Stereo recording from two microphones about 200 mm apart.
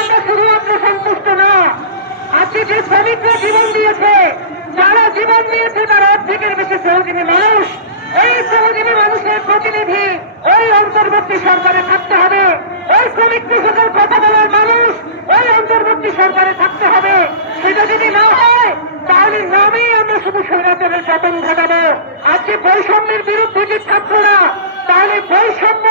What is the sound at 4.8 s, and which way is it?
A man's voice, 40° right (ahead or behind).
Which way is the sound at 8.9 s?
45° right (ahead or behind).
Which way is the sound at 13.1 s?
40° right (ahead or behind).